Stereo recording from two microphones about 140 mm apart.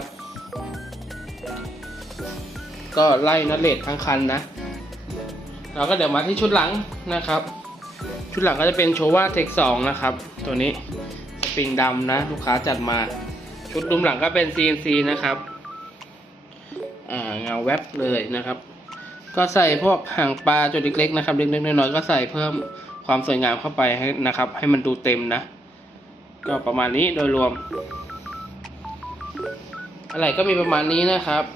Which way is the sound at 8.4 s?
15° left (ahead or behind).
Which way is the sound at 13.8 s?
15° left (ahead or behind).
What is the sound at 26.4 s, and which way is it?
Speech, 5° left (ahead or behind).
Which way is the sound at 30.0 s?
10° left (ahead or behind).